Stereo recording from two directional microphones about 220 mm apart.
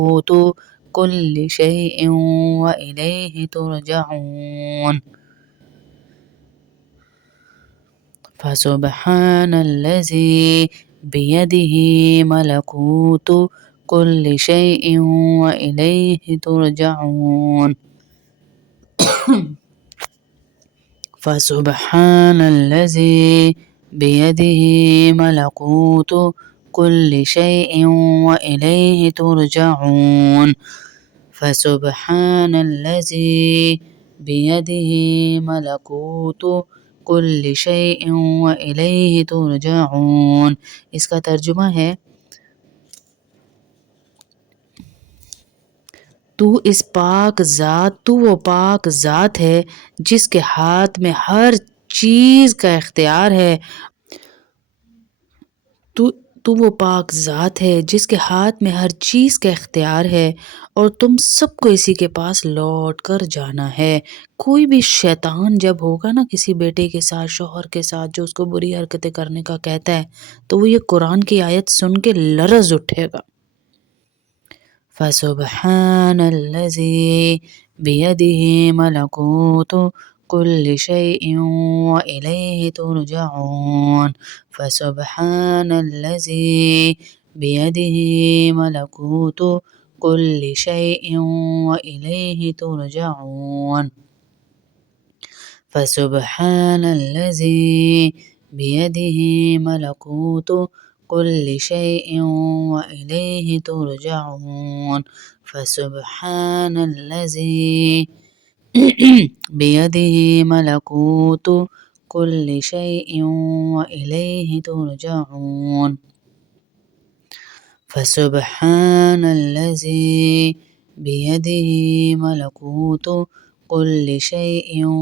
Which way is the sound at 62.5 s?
35° right (ahead or behind).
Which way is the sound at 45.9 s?
40° right (ahead or behind).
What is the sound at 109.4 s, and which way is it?
Mantra, 40° right (ahead or behind).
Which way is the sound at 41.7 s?
40° right (ahead or behind).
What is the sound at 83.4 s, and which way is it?
Speech, 30° right (ahead or behind).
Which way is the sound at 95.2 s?
25° right (ahead or behind).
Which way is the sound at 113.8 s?
30° right (ahead or behind).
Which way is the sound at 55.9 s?
35° right (ahead or behind).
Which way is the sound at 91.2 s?
20° right (ahead or behind).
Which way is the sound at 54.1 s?
25° right (ahead or behind).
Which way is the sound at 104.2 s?
25° right (ahead or behind).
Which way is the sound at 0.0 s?
40° right (ahead or behind).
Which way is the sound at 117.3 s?
40° right (ahead or behind).